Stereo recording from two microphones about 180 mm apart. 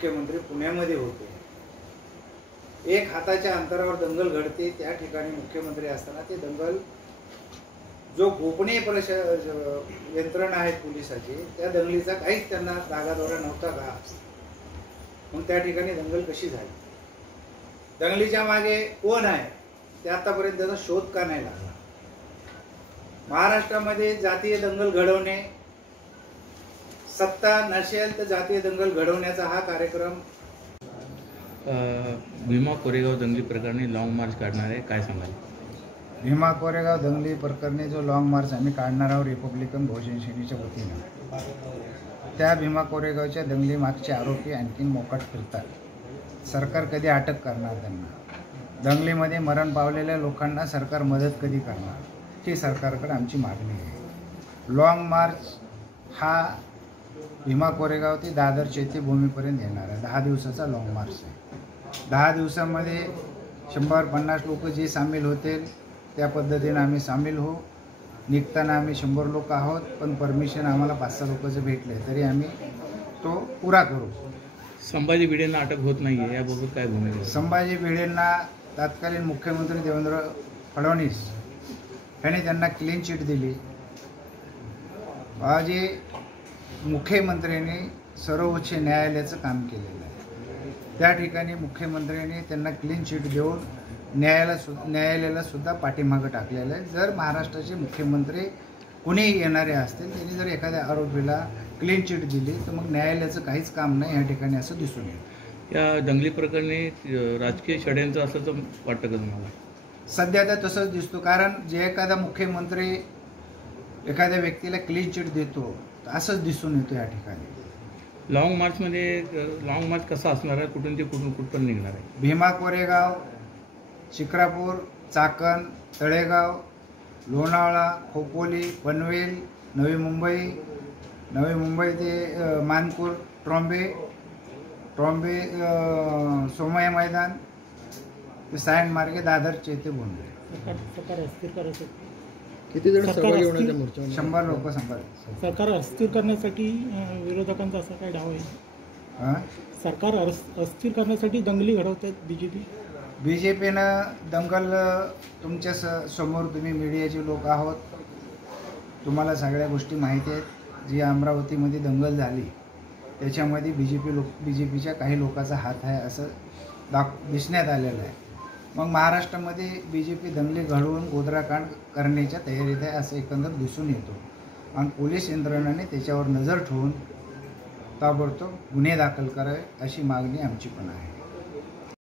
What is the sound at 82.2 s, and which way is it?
A man's voice, 5° right (ahead or behind).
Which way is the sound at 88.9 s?
5° right (ahead or behind).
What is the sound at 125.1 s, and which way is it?
Speech, 5° right (ahead or behind).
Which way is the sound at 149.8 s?
55° right (ahead or behind).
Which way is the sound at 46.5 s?
5° right (ahead or behind).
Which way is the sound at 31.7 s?
70° right (ahead or behind).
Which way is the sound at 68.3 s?
5° right (ahead or behind).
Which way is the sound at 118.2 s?
65° right (ahead or behind).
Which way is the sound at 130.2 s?
5° right (ahead or behind).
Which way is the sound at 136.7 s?
5° right (ahead or behind).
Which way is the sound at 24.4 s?
15° right (ahead or behind).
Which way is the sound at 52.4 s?
10° right (ahead or behind).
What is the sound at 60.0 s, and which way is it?
A man's voice, 10° right (ahead or behind).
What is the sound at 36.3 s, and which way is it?
A man's voice, 5° right (ahead or behind).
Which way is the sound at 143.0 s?
50° right (ahead or behind).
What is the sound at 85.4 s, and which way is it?
A man's voice, 5° right (ahead or behind).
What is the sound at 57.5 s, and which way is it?
Speech, 5° right (ahead or behind).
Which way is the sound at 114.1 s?
5° right (ahead or behind).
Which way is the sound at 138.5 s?
5° right (ahead or behind).